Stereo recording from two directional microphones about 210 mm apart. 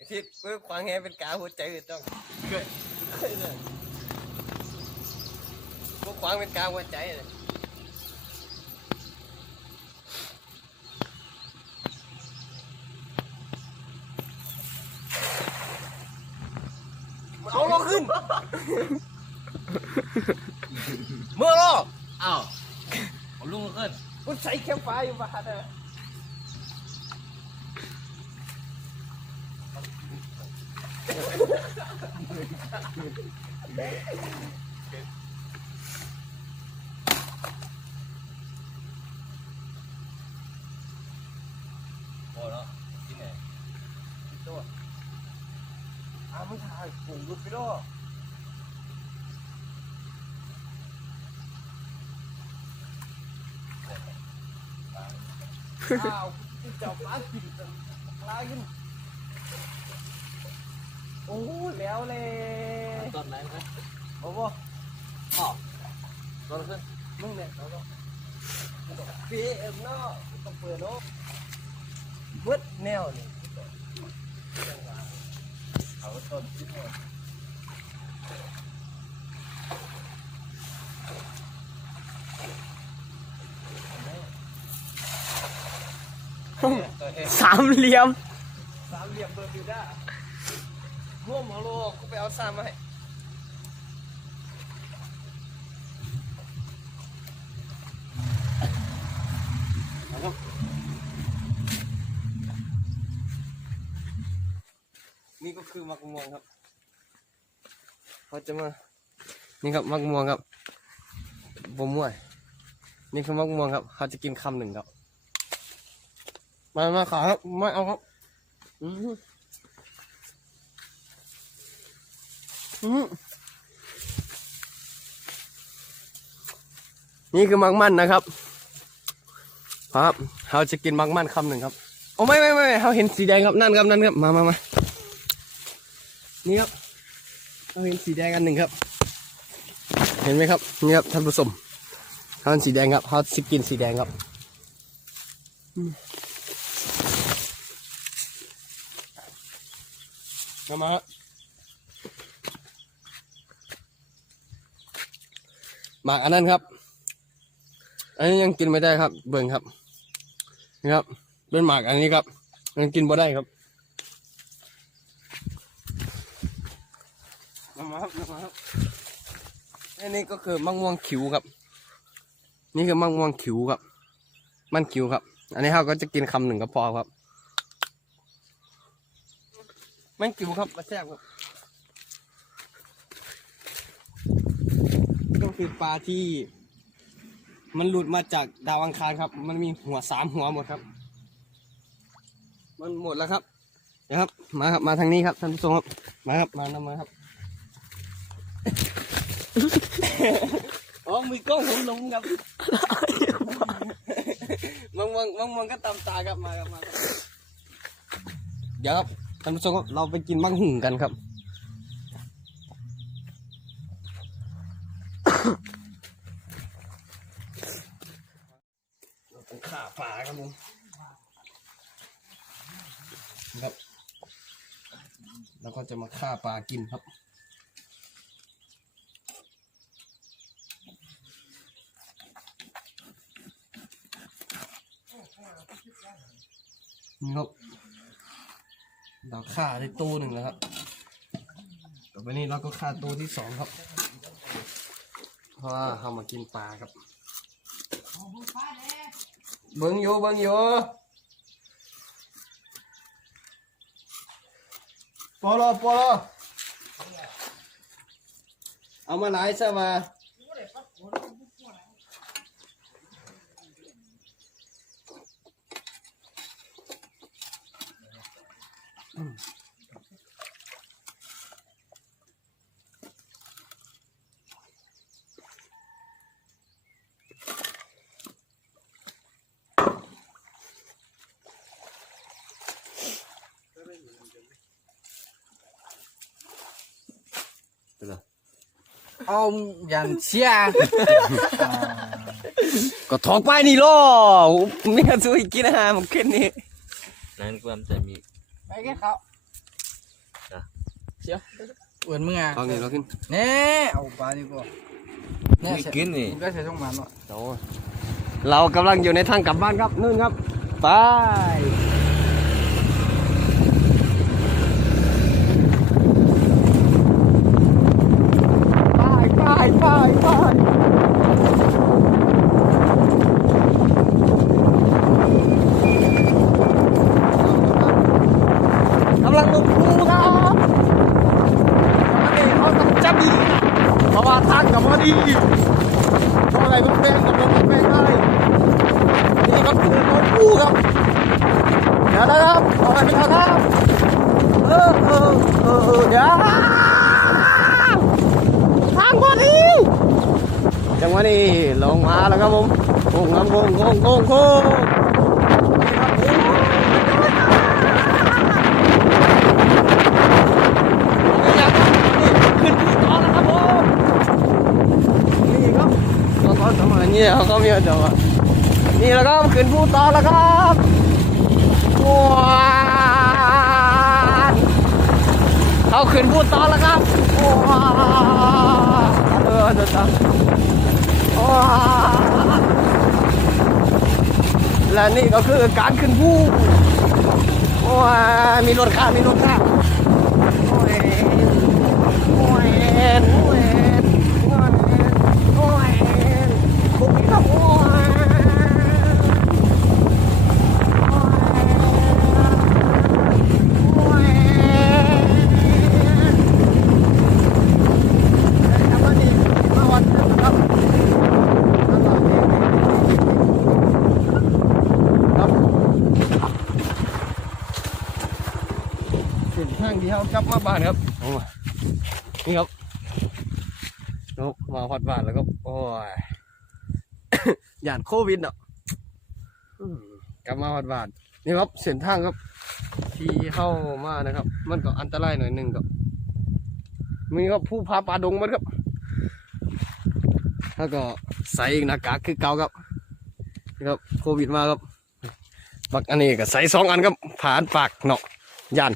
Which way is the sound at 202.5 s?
20° left (ahead or behind).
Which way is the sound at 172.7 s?
10° left (ahead or behind).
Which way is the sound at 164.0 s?
35° left (ahead or behind).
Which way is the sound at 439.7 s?
50° left (ahead or behind).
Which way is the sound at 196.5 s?
25° right (ahead or behind).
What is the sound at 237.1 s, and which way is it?
Speech, 25° right (ahead or behind).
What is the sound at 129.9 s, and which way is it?
Speech, 10° left (ahead or behind).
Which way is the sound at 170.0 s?
15° right (ahead or behind).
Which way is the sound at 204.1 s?
40° right (ahead or behind).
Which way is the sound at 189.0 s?
30° right (ahead or behind).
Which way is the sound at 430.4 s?
10° right (ahead or behind).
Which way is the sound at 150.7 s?
30° right (ahead or behind).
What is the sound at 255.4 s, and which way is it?
Speech, 15° right (ahead or behind).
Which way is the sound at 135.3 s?
25° right (ahead or behind).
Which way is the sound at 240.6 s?
5° right (ahead or behind).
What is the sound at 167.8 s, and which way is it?
Speech, 10° right (ahead or behind).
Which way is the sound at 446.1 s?
Centre (ahead or behind).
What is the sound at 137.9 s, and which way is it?
Speech, 50° right (ahead or behind).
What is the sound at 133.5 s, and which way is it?
Speech, 45° right (ahead or behind).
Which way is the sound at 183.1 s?
50° left (ahead or behind).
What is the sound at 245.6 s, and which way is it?
Speech, 15° right (ahead or behind).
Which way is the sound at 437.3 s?
10° right (ahead or behind).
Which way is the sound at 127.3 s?
5° left (ahead or behind).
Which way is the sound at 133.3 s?
25° right (ahead or behind).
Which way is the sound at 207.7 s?
50° left (ahead or behind).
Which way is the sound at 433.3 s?
Centre (ahead or behind).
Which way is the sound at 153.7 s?
50° left (ahead or behind).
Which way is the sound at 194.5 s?
25° right (ahead or behind).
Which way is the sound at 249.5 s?
15° right (ahead or behind).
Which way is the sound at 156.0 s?
25° right (ahead or behind).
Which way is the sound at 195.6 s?
30° right (ahead or behind).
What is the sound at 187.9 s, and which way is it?
A man's voice, 30° right (ahead or behind).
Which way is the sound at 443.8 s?
10° right (ahead or behind).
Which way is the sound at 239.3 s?
30° right (ahead or behind).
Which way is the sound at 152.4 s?
45° left (ahead or behind).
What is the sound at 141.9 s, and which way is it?
Speech, 15° right (ahead or behind).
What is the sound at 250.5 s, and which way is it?
Speech, 20° right (ahead or behind).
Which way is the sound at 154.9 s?
45° left (ahead or behind).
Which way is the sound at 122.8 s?
20° right (ahead or behind).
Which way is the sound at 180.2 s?
5° right (ahead or behind).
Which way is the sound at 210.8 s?
15° right (ahead or behind).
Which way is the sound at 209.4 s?
25° right (ahead or behind).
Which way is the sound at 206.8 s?
15° left (ahead or behind).